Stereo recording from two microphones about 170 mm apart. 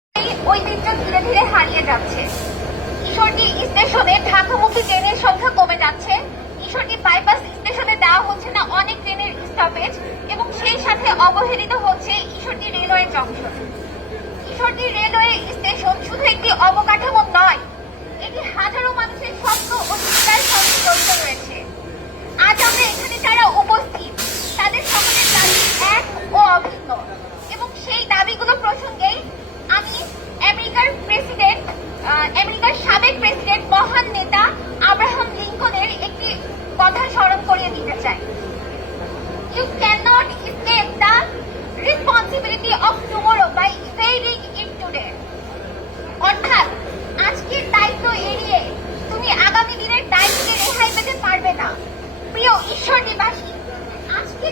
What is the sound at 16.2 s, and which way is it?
Speech, 15° left (ahead or behind).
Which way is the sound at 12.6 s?
15° left (ahead or behind).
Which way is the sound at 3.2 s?
15° left (ahead or behind).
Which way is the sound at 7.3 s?
15° left (ahead or behind).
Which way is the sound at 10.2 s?
15° left (ahead or behind).